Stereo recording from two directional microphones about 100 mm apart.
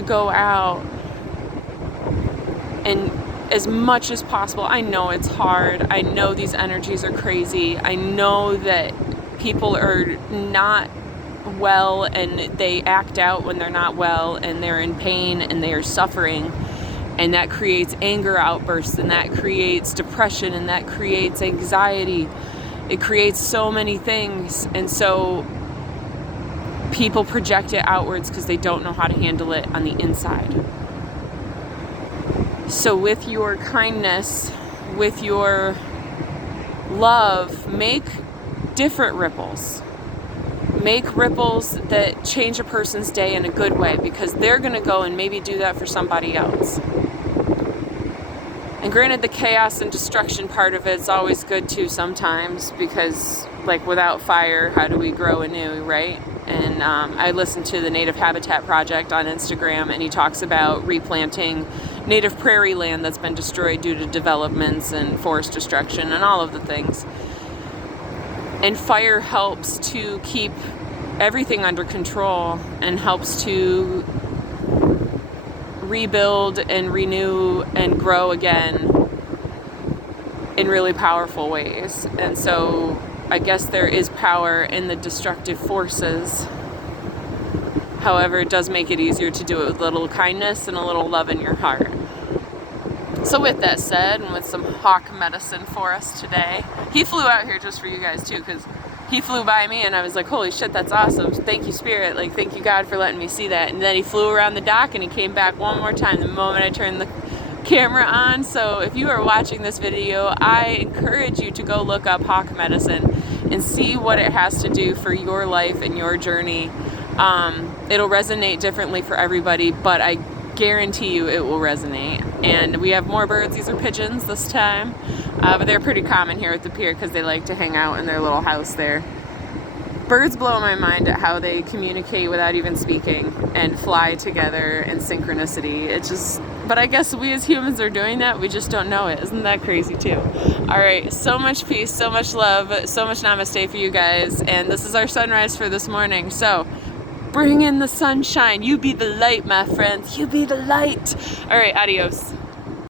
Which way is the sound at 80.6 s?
50° right (ahead or behind).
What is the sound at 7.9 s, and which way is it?
Speech, 80° right.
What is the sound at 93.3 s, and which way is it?
Speech, 55° right (ahead or behind).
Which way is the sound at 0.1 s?
50° right (ahead or behind).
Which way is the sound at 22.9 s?
65° right (ahead or behind).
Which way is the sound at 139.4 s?
85° right.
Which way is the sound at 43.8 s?
55° right (ahead or behind).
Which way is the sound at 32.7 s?
60° right (ahead or behind).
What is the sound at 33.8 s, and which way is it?
Speech, 50° right (ahead or behind).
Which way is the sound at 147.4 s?
45° right (ahead or behind).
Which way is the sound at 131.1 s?
35° right (ahead or behind).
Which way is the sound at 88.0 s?
50° right (ahead or behind).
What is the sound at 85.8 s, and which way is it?
Speech, 45° right (ahead or behind).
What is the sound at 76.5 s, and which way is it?
Speech, 60° right (ahead or behind).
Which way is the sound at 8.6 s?
50° right (ahead or behind).